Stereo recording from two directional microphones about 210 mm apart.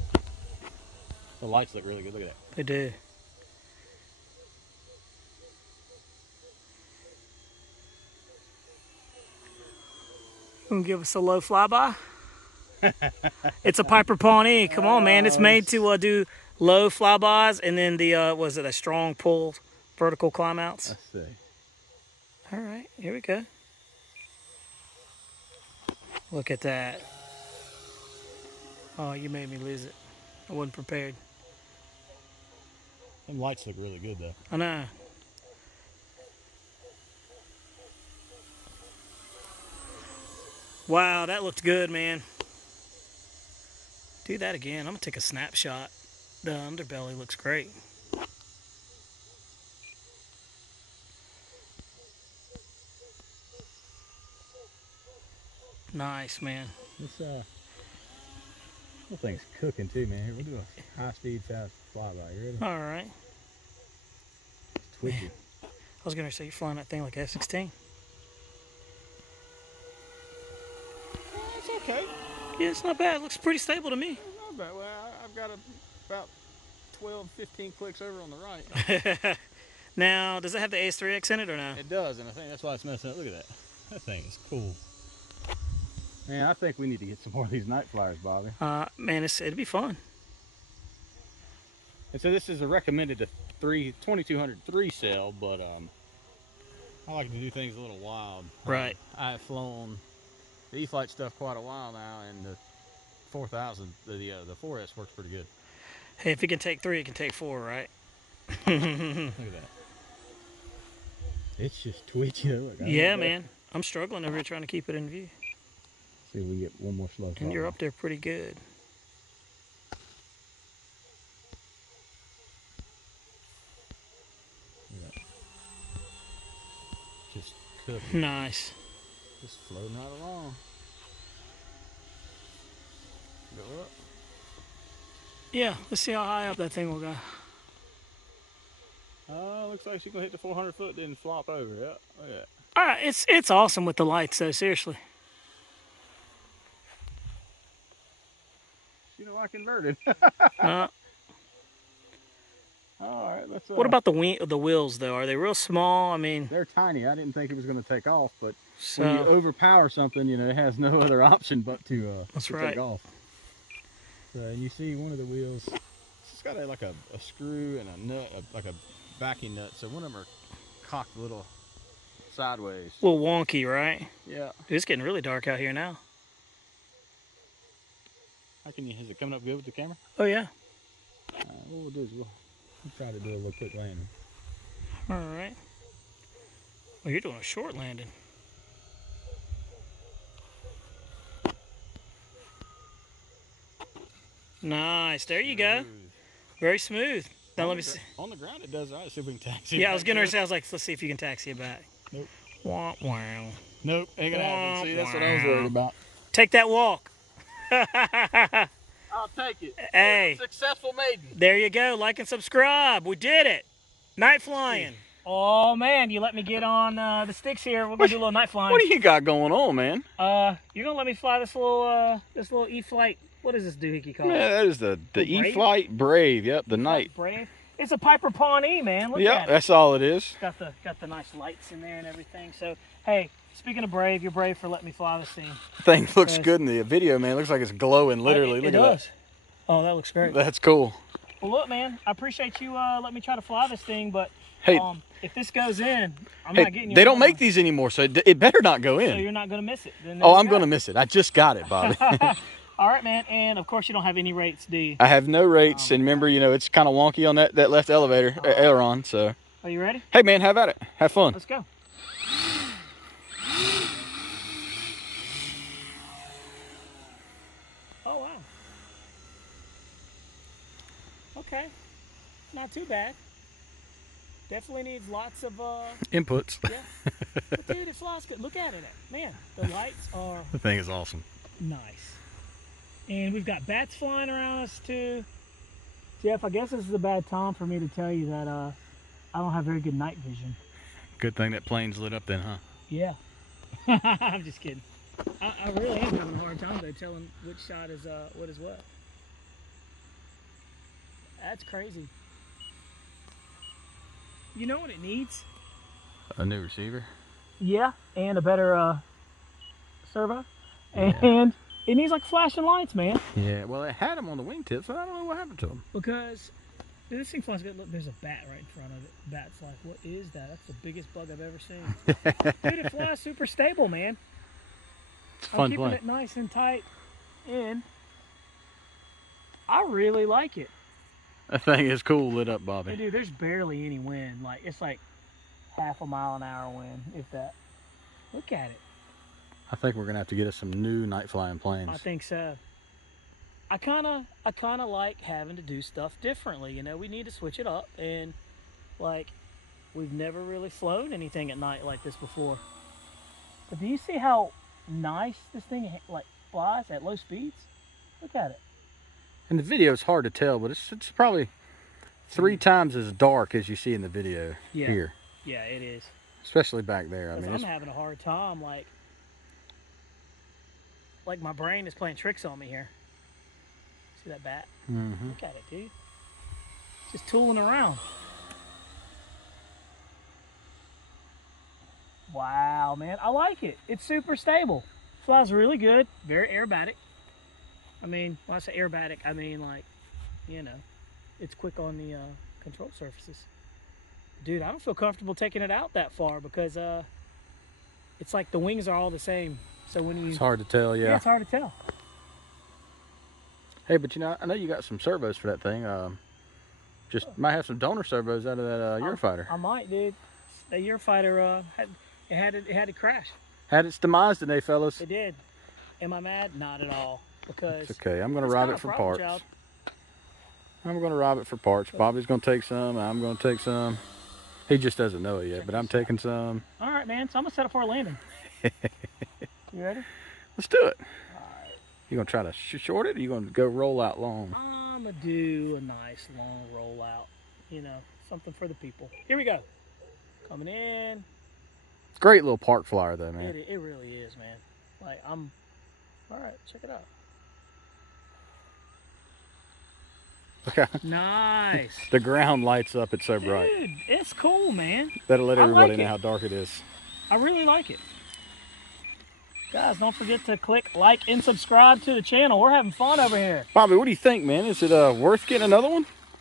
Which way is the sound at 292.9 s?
30° left (ahead or behind).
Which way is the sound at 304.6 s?
55° left (ahead or behind).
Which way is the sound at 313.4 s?
15° right (ahead or behind).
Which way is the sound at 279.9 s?
25° left (ahead or behind).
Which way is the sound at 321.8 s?
10° right (ahead or behind).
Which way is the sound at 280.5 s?
10° right (ahead or behind).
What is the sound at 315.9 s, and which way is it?
Speech, 55° left (ahead or behind).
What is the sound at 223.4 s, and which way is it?
Speech, 45° left (ahead or behind).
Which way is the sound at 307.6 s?
5° right (ahead or behind).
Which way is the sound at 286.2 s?
25° left (ahead or behind).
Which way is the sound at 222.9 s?
55° left (ahead or behind).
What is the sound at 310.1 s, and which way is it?
Speech, 5° right (ahead or behind).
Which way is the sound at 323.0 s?
35° left (ahead or behind).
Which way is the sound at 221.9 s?
20° left (ahead or behind).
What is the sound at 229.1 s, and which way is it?
Speech, 10° right (ahead or behind).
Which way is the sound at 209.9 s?
5° right (ahead or behind).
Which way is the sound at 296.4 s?
60° left (ahead or behind).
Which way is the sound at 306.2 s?
15° right (ahead or behind).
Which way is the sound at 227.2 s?
25° left (ahead or behind).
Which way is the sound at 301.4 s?
25° left (ahead or behind).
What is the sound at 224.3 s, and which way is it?
Speech, 5° right (ahead or behind).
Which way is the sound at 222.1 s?
45° left (ahead or behind).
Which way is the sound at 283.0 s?
35° left (ahead or behind).